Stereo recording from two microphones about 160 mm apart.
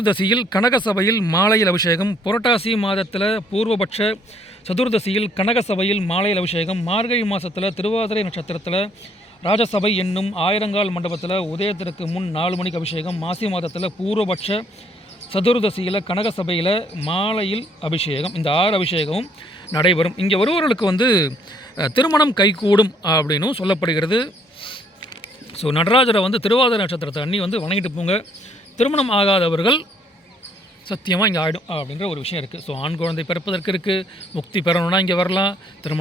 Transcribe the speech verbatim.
சதுர்தசியில் கனகசபையில் மாலையில் அபிஷேகம். புரட்டாசி மாதத்தில் பூர்வபட்ச சதுர்தசியில் கனகசபையில் மாலையில் அபிஷேகம். மார்கழி மாதத்தில் திருவாதிரை நட்சத்திரத்தில் ராஜசபை என்னும் ஆயிரங்கால் மண்டபத்தில் உதயத்திற்கு முன் நாலு மணிக்கு அபிஷேகம். மாசி மாதத்தில் பூர்வபட்ச சதுர்தசியில் கனகசபையில் மாலையில் அபிஷேகம். இந்த ஆறு அபிஷேகமும் நடைபெறும். இங்கே வருபவர்களுக்கு வந்து திருமணம் கைகூடும் அப்படின்னும் சொல்லப்படுகிறது. ஸோ நடராஜரை வந்து திருவாதிரை நட்சத்திரத்தை அன்னி வந்து வணங்கிட்டு போங்க. திருமணம் ஆகாதவர்கள் சத்தியமாக இங்கே ஆகிடும் அப்படின்ற ஒரு விஷயம் இருக்குது. ஸோ ஆண் குழந்தை பிறப்பதற்கு இருக்குது, முக்தி பெறணும்னா இங்கே வரலாம். திருமணம்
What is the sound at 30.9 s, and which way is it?
Speech, 25° left (ahead or behind).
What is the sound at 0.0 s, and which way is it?
A man's voice, 30° left (ahead or behind).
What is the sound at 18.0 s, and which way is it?
Speech, 40° left (ahead or behind).